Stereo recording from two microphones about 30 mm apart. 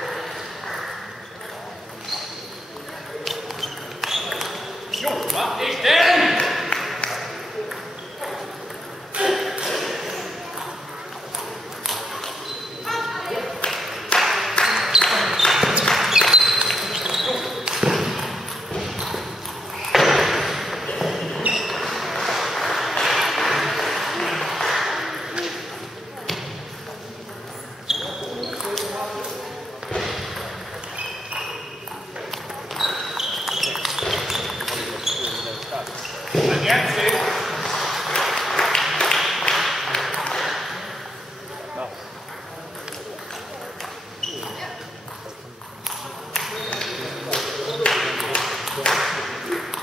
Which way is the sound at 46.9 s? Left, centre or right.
Centre.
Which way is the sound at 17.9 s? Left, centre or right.
Centre.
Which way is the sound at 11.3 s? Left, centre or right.
Centre.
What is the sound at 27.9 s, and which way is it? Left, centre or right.
Basketball bounce, centre.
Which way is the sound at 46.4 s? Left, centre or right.
Centre.